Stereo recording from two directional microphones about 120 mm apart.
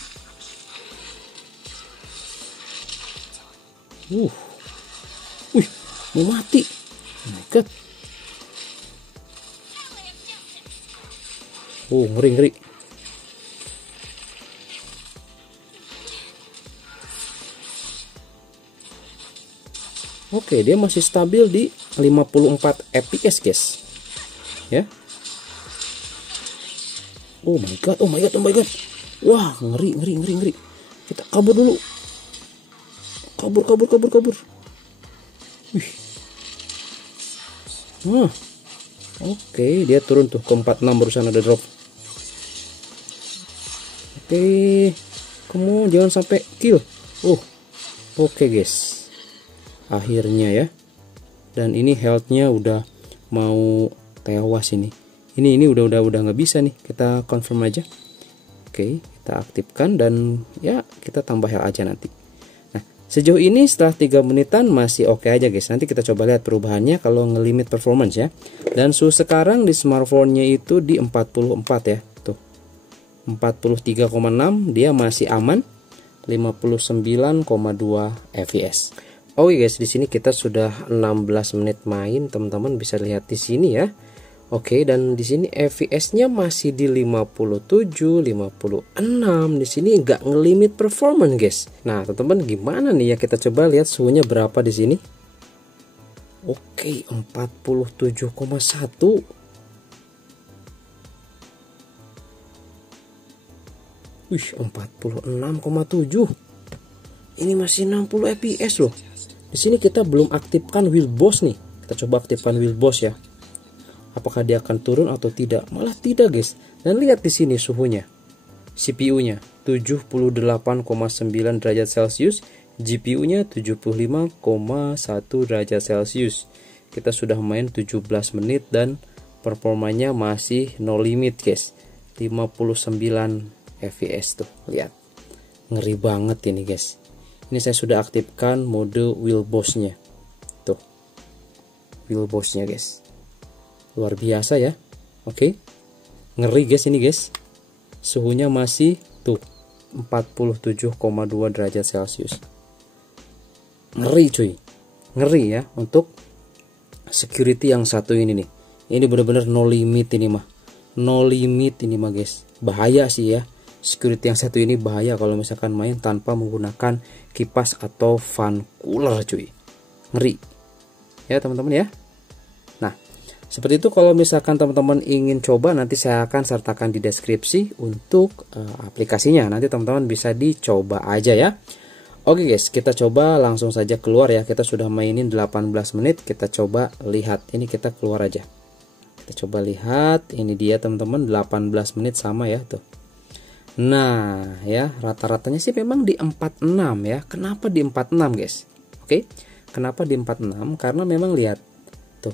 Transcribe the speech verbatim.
Uh, wih, mau mati. Oh my god. Oh, ngeri ngeri. Oke, dia masih stabil di lima puluh empat F P S, guys. Ya. Oh my god, oh my god, oh my god. Wah, ngeri ngeri ngeri ngeri. Kita kabur dulu. Kabur, kabur, kabur, kabur. Wih. Nah. Oke, dia turun tuh ke empat puluh enam, barusan ada drop. Oke. Kamu jangan sampai kill. Oh. Oke, guys. Akhirnya ya. Dan ini health-nya udah mau tewas ini. Ini ini udah udah udah nggak bisa nih. Kita confirm aja. Oke, kita aktifkan dan ya kita tambah health aja nanti. Sejauh ini setelah tiga menitan masih oke aja guys. Nanti kita coba lihat perubahannya kalau ngelimit performance ya. Dan suhu sekarang di smartphone-nya itu di empat puluh empat ya. Tuh. empat puluh tiga koma enam, dia masih aman. lima puluh sembilan koma dua F P S. Oke guys, di sini kita sudah enam belas menit main, teman-teman bisa lihat di sini ya. Oke, dan di sini F P S-nya masih di lima puluh tujuh, lima puluh enam. Di sini nggak ngelimit performance, guys. Nah, teman-teman gimana nih ya? Kita coba lihat suhunya berapa di sini. Oke, empat puluh tujuh koma satu. Wih, empat puluh enam koma tujuh. Ini masih enam puluh F P S loh. Di sini kita belum aktifkan wheel boss nih. Kita coba aktifkan wheel boss ya. Apakah dia akan turun atau tidak? Malah tidak, guys. Dan lihat di sini suhunya. C P U-nya tujuh puluh delapan koma sembilan derajat Celcius, G P U-nya tujuh puluh lima koma satu derajat Celcius. Kita sudah main tujuh belas menit dan performanya masih no limit, guys. lima puluh sembilan F P S tuh. Lihat. Ngeri banget ini, guys. Ini saya sudah aktifkan mode wheel boss-nya. Tuh. Wheel boss-nya, guys. Luar biasa ya. Oke. Ngeri guys ini guys. Suhunya masih tuh empat puluh tujuh koma dua derajat Celcius. Ngeri cuy. Ngeri ya untuk security yang satu ini nih. Ini benar-benar no limit ini mah. No limit ini mah guys. Bahaya sih ya. Security yang satu ini bahaya kalau misalkan main tanpa menggunakan kipas atau fan cooler cuy. Ngeri. Ya teman-teman ya. Nah, seperti itu kalau misalkan teman-teman ingin coba, nanti saya akan sertakan di deskripsi untuk uh, aplikasinya. Nanti teman-teman bisa dicoba aja ya. Oke guys, kita coba langsung saja keluar ya. Kita sudah mainin delapan belas menit. Kita coba lihat. Ini kita keluar aja. Kita coba lihat. Ini dia teman-teman, delapan belas menit sama ya tuh. Nah ya, rata-ratanya sih memang di empat puluh enam ya. Kenapa di empat puluh enam guys? Oke, kenapa di empat puluh enam? Karena memang lihat tuh,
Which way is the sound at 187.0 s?
60° left (ahead or behind).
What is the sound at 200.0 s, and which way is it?
Speech, 30° left (ahead or behind).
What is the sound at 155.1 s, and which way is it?
Speech, 10° left (ahead or behind).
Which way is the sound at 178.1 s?
35° left (ahead or behind).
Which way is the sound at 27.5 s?
90° left.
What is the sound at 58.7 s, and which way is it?
Speech, 90° left.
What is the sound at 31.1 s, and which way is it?
Speech, 90° left.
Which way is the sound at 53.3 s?
90° left.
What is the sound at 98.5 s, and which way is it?
Speech, 40° left (ahead or behind).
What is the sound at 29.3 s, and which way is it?
Speech, 70° left (ahead or behind).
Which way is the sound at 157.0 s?
35° left (ahead or behind).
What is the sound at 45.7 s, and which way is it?
Speech, 90° left.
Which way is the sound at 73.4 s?
90° left.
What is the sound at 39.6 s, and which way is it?
Speech, 80° left.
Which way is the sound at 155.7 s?
30° left (ahead or behind).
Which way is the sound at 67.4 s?
90° left.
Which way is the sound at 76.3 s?
45° left (ahead or behind).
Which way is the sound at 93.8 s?
50° left (ahead or behind).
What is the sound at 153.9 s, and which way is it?
Speech, 50° left (ahead or behind).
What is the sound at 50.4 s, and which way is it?
Speech, 90° left.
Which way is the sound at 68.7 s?
90° left.